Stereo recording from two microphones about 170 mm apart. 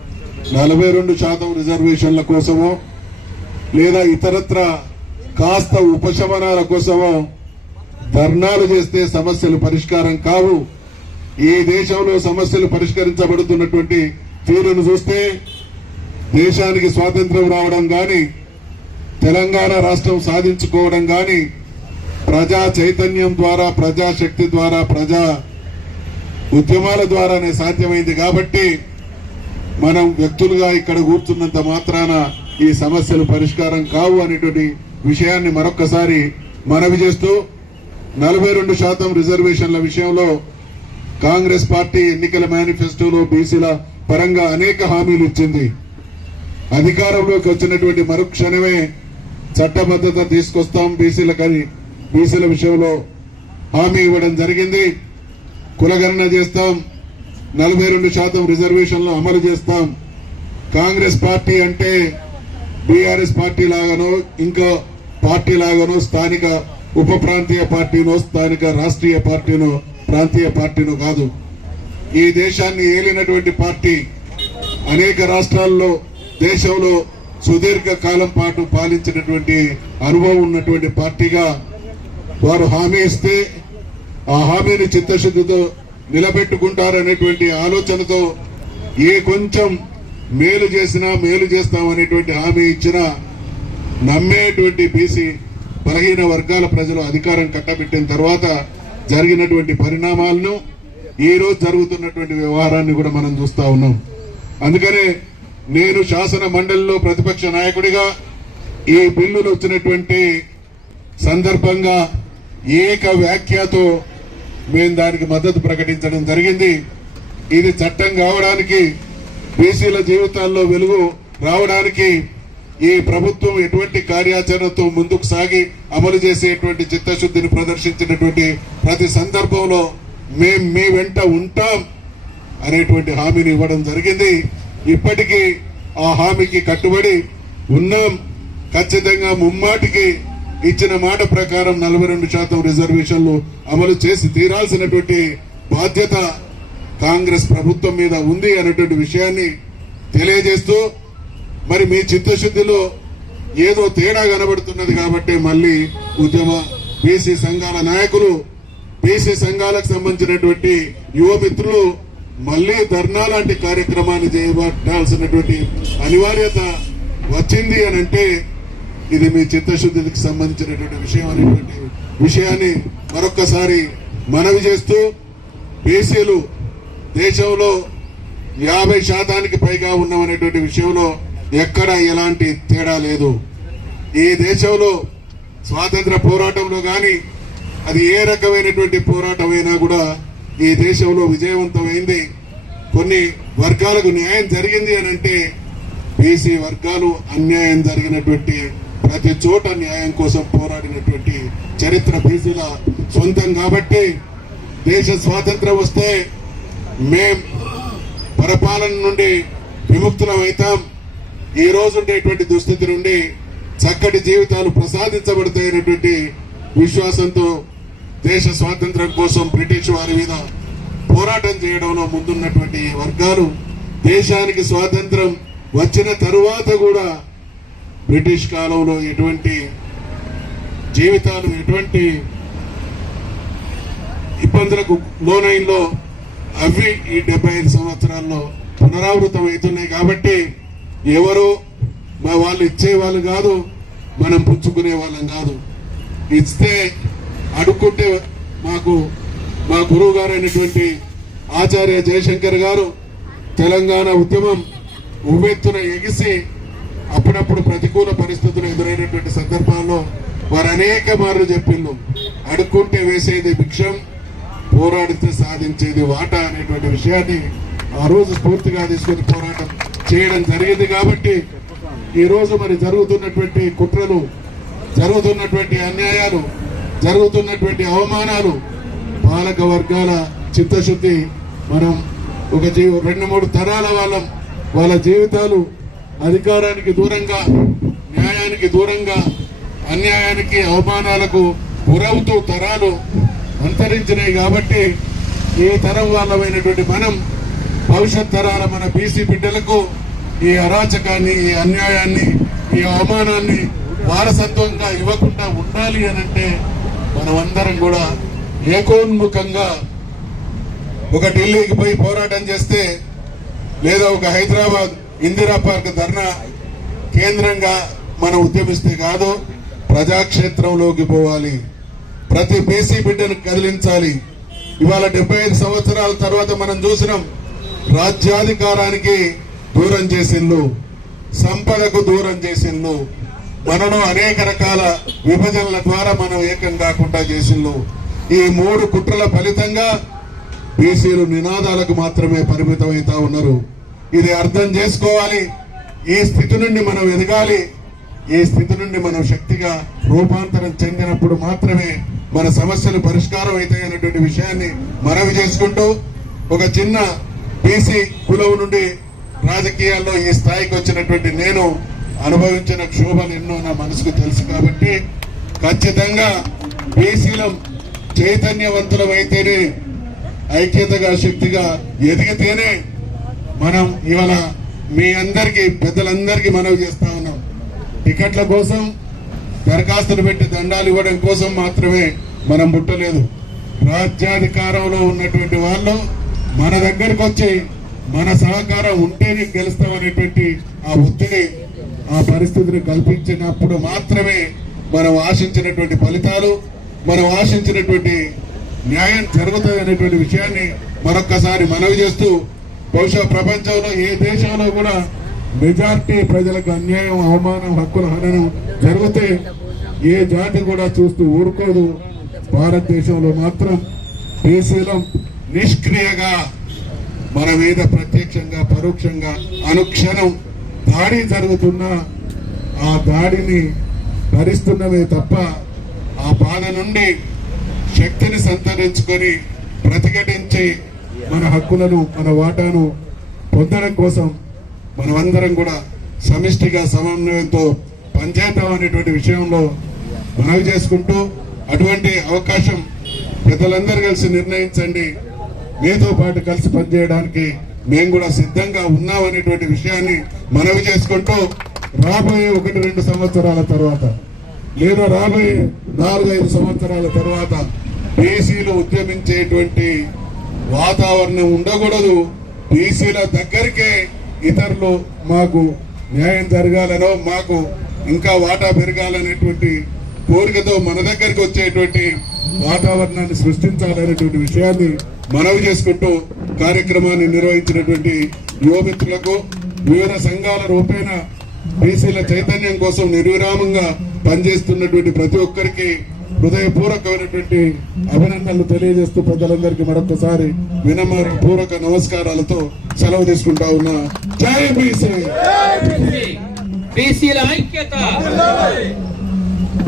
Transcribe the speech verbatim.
నలభై రెండు శాతం రిజర్వేషన్ల కోసమో లేదా ఇతరత్ర కాస్త ఉపశమనాల కోసమో ధర్నాలు చేస్తే సమస్యలు పరిష్కారం కావు. ఈ దేశంలో సమస్యలు పరిష్కరించబడుతున్నటువంటి తీరును చూస్తే దేశానికి స్వాతంత్ర్యం రావడం గాని, తెలంగాణ రాష్ట్రం సాధించుకోవడం గాని, ప్రజా చైతన్యం ద్వారా, ప్రజాశక్తి ద్వారా, ప్రజా ఉద్యమాల ద్వారానే సాధ్యమైంది. కాబట్టి మనం వ్యక్తులుగా ఇక్కడ కూర్చున్నంత మాత్రాన ఈ సమస్యలు పరిష్కారం కావు అనేటువంటి విషయాన్ని మరొక్కసారి మనవి చేస్తూ, నలభై రెండు శాతం రిజర్వేషన్ల విషయంలో కాంగ్రెస్ పార్టీ ఎన్నికల మేనిఫెస్టోలో బీసీల పరంగా అనేక హామీలు ఇచ్చింది. అధికారంలోకి వచ్చినటువంటి మరుక్షణమే చట్టబద్ధత తీసుకొస్తాం బీసీలకని బీసీల విషయంలో హామీ ఇవ్వడం జరిగింది. కులగణన చేస్తాం, నలభై రెండు శాతం రిజర్వేషన్లు అమలు చేస్తాం. కాంగ్రెస్ పార్టీ అంటే బీఆర్ఎస్ పార్టీ లాగానో ఇంకా పార్టీ లాగానో స్థానిక ఉప ప్రాంతీయ పార్టీనో స్థానిక రాష్ట్రీయ పార్టీనో ప్రాంతీయ పార్టీనో కాదు. ఈ దేశాన్ని ఏలినటువంటి పార్టీ, అనేక రాష్ట్రాల్లో దేశంలో సుదీర్ఘ కాలం పాటు పాలించినటువంటి అనుభవం ఉన్నటువంటి పార్టీగా వారు హామీ ఇస్తే ఆ హామీని చిత్తశుద్ధితో నిలబెట్టుకుంటారనేటువంటి ఆలోచనతో ఏ కొంచెం మేలు చేసినా మేలు చేస్తామనేటువంటి హామీ ఇచ్చినా నమ్మేటువంటి బీసీ బలహీన వర్గాల ప్రజలు అధికారం కట్టబెట్టిన తర్వాత జరిగినటువంటి పరిణామాలను, ఈ రోజు జరుగుతున్నటువంటి వ్యవహారాన్ని కూడా మనం చూస్తా ఉన్నాం. అందుకనే నేను శాసన మండలిలో ప్రతిపక్ష నాయకుడిగా ఈ బిల్లులు వచ్చినటువంటి సందర్భంగా ఏక వ్యాఖ్యతో మేము దానికి మద్దతు ప్రకటించడం జరిగింది. ఇది చట్టం కావడానికి, బీసీల జీవితాల్లో వెలుగు రావడానికి ఈ ప్రభుత్వం ఎటువంటి కార్యాచరణతో ముందుకు సాగి అమలు చేసేటువంటి చిత్తశుద్ధిని ప్రదర్శించినటువంటి ప్రతి సందర్భంలో మేం మీ వెంట ఉంటాం అనేటువంటి హామీని ఇవ్వడం జరిగింది. ఇప్పటికీ ఆ హామీకి కట్టుబడి ఉన్నాం. ఖచ్చితంగా ముమ్మాటికి ఇచ్చిన మాట ప్రకారం నలభై రెండు శాతం రిజర్వేషన్లు అమలు చేసి తీరాల్సినటువంటి బాధ్యత కాంగ్రెస్ ప్రభుత్వం మీద ఉంది అనేటువంటి విషయాన్ని తెలియజేస్తూ, మరి మీ చిత్తశుద్ధిలో ఏదో తేడా కనబడుతున్నది కాబట్టి మళ్ళీ ఉద్యమ బీసీ సంఘాల నాయకులు, బీసీ సంఘాలకు సంబంధించినటువంటి యువ మిత్రులు మళ్లీ ధర్నా లాంటి కార్యక్రమాన్ని చేపట్టాల్సినటువంటి అనివార్యత వచ్చింది అని అంటే ఇది మీ చిత్తశుద్ధికి సంబంధించినటువంటి విషయం అనేటువంటి విషయాన్ని మరొక్కసారి మనవి చేస్తూ, బీసీలు దేశంలో యాభై శాతానికి పైగా ఉన్నామనేటువంటి విషయంలో ఎక్కడ ఎలాంటి తేడా లేదు. ఈ దేశంలో స్వాతంత్ర పోరాటంలో గాని, అది ఏ రకమైనటువంటి పోరాటమైనా కూడా ఈ దేశంలో విజయవంతమైంది. కొన్ని వర్గాలకు న్యాయం జరిగింది అని అంటే బీసీ వర్గాలు అన్యాయం జరిగినటువంటి ప్రతి చోట న్యాయం కోసం పోరాడినటువంటి చరిత్ర బీసీల సొంతం. కాబట్టి దేశ స్వాతంత్రం వస్తే మేం పరిపాలన నుండి విముక్తులమవుతాం. ఈ రోజు ఉండేటువంటి దుస్థితి నుండి చక్కటి జీవితాలు ప్రసాదించబడతాయనేటువంటి విశ్వాసంతో దేశ స్వాతంత్రం కోసం బ్రిటిష్ వారి మీద పోరాటం చేయడంలో ముందున్నటువంటి వర్గాలు దేశానికి స్వాతంత్రం వచ్చిన తరువాత కూడా బ్రిటిష్ కాలంలో ఎటువంటి జీవితాలు ఎటువంటి ఇబ్బందులకు లోనైందో అవి ఈ డెబ్బై ఐదు సంవత్సరాల్లో పునరావృతం అవుతున్నాయి. కాబట్టి ఎవరు మా వాళ్ళు ఇచ్చే వాళ్ళు కాదు, మనం పుచ్చుకునే వాళ్ళం కాదు. ఇస్తే అడుక్కుంటే మాకు మా గురువు గారు అయినటువంటి ఆచార్య జయశంకర్ గారు తెలంగాణ ఉద్యమం ఉవ్వెత్తున ఎగిసి అప్పుడప్పుడు ప్రతికూల పరిస్థితులు ఎదురైనటువంటి సందర్భాల్లో వారు అనేక మార్లు చెప్పిండు, అడుక్కుంటే వేసేది భిక్షం, పోరాడితే సాధించేది వాటా అనేటువంటి విషయాన్ని ఆ రోజు స్ఫూర్తిగా తీసుకుని పోరాటం చేయడం జరిగింది. కాబట్టి ఈ రోజు మరి జరుగుతున్నటువంటి కుట్రలు, జరుగుతున్నటువంటి అన్యాయాలు, జరుగుతున్నటువంటి అవమానాలు, పాలక వర్గాల చిత్తశుద్ధి, మనం ఒక జీవ రెండు మూడు తరాల వాళ్ళం వాళ్ళ జీవితాలు అధికారానికి దూరంగా, న్యాయానికి దూరంగా, అన్యాయానికి అవమానాలకు గురవుతూ తరాలు అంతరించినాయి. కాబట్టి ఈ తరం వాళ్ళమైనటువంటి మనం భవిష్యత్ తరాల మన బీసీ బిడ్డలకు ఈ అరాచకాన్ని, ఈ అన్యాయాన్ని, ఈ అవమానాన్ని వారసత్వంగా ఇవ్వకుండా ఉండాలి అనంటే మనమందరం కూడా ఏకోన్ముఖంగా ఒక ఢిల్లీకి పోయి పోరాటం చేస్తే, లేదా ఒక హైదరాబాద్ ఇందిరా పార్క్ ధర్నా కేంద్రంగా మనం ఉద్యమిస్తే కాదు, ప్రజాక్షేత్రంలోకి పోవాలి, ప్రతి బీసీ బిడ్డను కదిలించాలి. ఇవాళ డెబ్బై ఐదు సంవత్సరాల తర్వాత మనం చూసినాం, రాజ్యాధికారానికి దూరం చేసిండ్రు, సంపదకు దూరం చేసిండ్రు, మనను అనేక రకాల విభజనల ద్వారా మనం ఏకం కాకుండా చేసిండ్రు. ఈ మూడు కుట్రల ఫలితంగా బీసీలు నినాదాలకు మాత్రమే పరిమితమవుతా ఉన్నారు. ఇది అర్థం చేసుకోవాలి. ఈ స్థితి నుండి మనం ఎదగాలి. ఈ స్థితి నుండి మనం శక్తిగా రూపాంతరం చెందినప్పుడు మాత్రమే మన సమస్యలు పరిష్కారం అవుతాయి అనేటువంటి విషయాన్ని మనవి చేసుకుంటూ, ఒక చిన్న బీసీ కులం నుండి రాజకీయాల్లో ఈ స్థాయికి వచ్చినటువంటి నేను అనుభవించిన క్షోభలు ఎన్నో నా మనసుకు తెలుసు. కాబట్టి ఖచ్చితంగా బీసీలం చైతన్యవంతులం అయితేనే, ఐక్యతగా శక్తిగా ఎదిగితేనే మనం ఇవాళ మీ అందరికీ పెద్దలందరికీ మనవి చేస్తా ఉన్నాం. టికెట్ల కోసం దరఖాస్తులు పెట్టి దండాలు ఇవ్వడం కోసం మాత్రమే మనం పుట్టలేదు. రాజ్యాధికారంలో ఉన్నటువంటి వాళ్ళు మన దగ్గరకు వచ్చి మన సహకారం ఉంటేనే గెలుస్తామనేటువంటి ఆ ఒత్తిడి, ఆ పరిస్థితిని కల్పించినప్పుడు మాత్రమే మనం ఆశించినటువంటి ఫలితాలు, మనం ఆశించినటువంటి న్యాయం జరుగుతుంది అనేటువంటి విషయాన్ని మరొక్కసారి మనవి చేస్తూ, బహుశా ప్రపంచంలో ఏ దేశంలో కూడా మెజార్టీ ప్రజలకు అన్యాయం, అవమానం, హక్కుల హననం జరిగితే ఏ జాతి కూడా చూస్తూ ఊరుకోదు. భారతదేశంలో మాత్రం బీసీలం నిష్క్రియగా మన మీద ప్రత్యక్షంగా పరోక్షంగా అనుక్షణం దాడి జరుగుతున్న ఆ దాడిని భరిస్తున్నమే తప్ప ఆ బాధ నుండి శక్తిని సంతరించుకొని ప్రతిఘటించి మన హక్కులను, మన వాటాను పొందడం కోసం మనమందరం కూడా సమిష్టిగా సమన్వయంతో పనిచేద్దాం అనేటువంటి విషయంలో మనవి చేసుకుంటూ, అటువంటి అవకాశం పెద్దలందరూ కలిసి నిర్ణయించండి, మీతో పాటు కలిసి పనిచేయడానికి మేము కూడా సిద్ధంగా ఉన్నామనేటువంటి విషయాన్ని మనవి చేసుకుంటూ, రాబోయే ఒకటి రెండు సంవత్సరాల తర్వాత లేదా రాబోయే నాలుగైదు సంవత్సరాల తర్వాత బీసీలు ఉద్యమించేటువంటి వాతావరణం ఉండకూడదు. బీసీల దగ్గరికే ఇతరులు మాకు న్యాయం జరగాలనో, మాకు ఇంకా వాటా పెరగాలనేటువంటి కోరికతో మన దగ్గరికి వచ్చేటువంటి వాతావరణాన్ని సృష్టించాలనేటువంటి విషయాన్ని మనవి చేసుకుంటూ, కార్యక్రమాన్ని నిర్వహించినటువంటి యువమిత్రులకు, వివిధ సంఘాల రూపేణ బీసీల చైతన్యం కోసం నిర్విరామంగా పనిచేస్తున్నటువంటి ప్రతి ఒక్కరికి హృదయపూర్వకమైనటువంటి అభినందనలు తెలియజేస్తూ, పెద్దలందరికీ మరొకసారి వినమ్రపూర్వక నమస్కారాలతో సెలవు తీసుకుంటా ఉన్నా. జై బీసీ. బీసీల ఐక్యత.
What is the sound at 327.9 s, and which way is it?
A man's voice, 50° right (ahead or behind).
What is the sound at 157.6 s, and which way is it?
A man's voice, 50° right (ahead or behind).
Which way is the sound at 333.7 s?
50° right (ahead or behind).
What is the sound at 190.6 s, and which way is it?
Speech, 50° right (ahead or behind).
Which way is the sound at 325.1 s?
50° right (ahead or behind).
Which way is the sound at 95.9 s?
55° right (ahead or behind).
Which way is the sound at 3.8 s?
50° right (ahead or behind).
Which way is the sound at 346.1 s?
50° right (ahead or behind).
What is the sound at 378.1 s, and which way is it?
A man's voice, 55° right (ahead or behind).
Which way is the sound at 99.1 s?
45° right (ahead or behind).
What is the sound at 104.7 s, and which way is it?
A man's voice, 10° right (ahead or behind).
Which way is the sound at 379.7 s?
50° right (ahead or behind).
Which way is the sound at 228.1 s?
50° right (ahead or behind).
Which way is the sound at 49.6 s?
55° right (ahead or behind).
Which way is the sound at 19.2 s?
50° right (ahead or behind).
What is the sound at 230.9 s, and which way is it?
A man's voice, 50° right (ahead or behind).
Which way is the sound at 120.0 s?
50° right (ahead or behind).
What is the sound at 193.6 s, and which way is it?
Speech, 50° right (ahead or behind).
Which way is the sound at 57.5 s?
50° right (ahead or behind).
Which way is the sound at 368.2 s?
50° right (ahead or behind).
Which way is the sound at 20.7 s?
45° right (ahead or behind).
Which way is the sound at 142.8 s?
50° right (ahead or behind).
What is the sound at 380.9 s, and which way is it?
A man's voice, 50° right (ahead or behind).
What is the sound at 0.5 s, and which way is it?
A man's voice, 50° right (ahead or behind).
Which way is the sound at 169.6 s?
50° right (ahead or behind).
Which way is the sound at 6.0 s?
50° right (ahead or behind).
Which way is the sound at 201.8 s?
50° right (ahead or behind).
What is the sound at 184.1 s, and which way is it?
A man's voice, 50° right (ahead or behind).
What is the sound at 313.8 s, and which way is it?
A man's voice, 50° right (ahead or behind).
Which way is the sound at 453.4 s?
45° right (ahead or behind).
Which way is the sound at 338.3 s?
55° right (ahead or behind).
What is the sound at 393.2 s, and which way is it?
A man's voice, 50° right (ahead or behind).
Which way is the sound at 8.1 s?
50° right (ahead or behind).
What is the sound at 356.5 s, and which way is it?
A man's voice, 50° right (ahead or behind).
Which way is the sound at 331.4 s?
55° right (ahead or behind).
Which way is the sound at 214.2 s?
50° right (ahead or behind).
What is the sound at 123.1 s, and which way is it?
A man's voice, 50° right (ahead or behind).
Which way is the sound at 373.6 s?
50° right (ahead or behind).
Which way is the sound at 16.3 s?
45° right (ahead or behind).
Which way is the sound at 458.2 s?
50° right (ahead or behind).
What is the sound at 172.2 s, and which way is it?
A man's voice, 50° right (ahead or behind).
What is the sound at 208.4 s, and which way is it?
A man's voice, 50° right (ahead or behind).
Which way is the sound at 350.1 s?
50° right (ahead or behind).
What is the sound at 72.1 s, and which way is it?
A man's voice, 50° right (ahead or behind).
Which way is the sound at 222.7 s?
50° right (ahead or behind).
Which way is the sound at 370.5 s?
45° right (ahead or behind).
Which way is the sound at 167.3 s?
50° right (ahead or behind).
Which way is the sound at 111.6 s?
50° right (ahead or behind).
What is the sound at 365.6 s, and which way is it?
A man's voice, 50° right (ahead or behind).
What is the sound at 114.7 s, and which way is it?
A man's voice, 40° right (ahead or behind).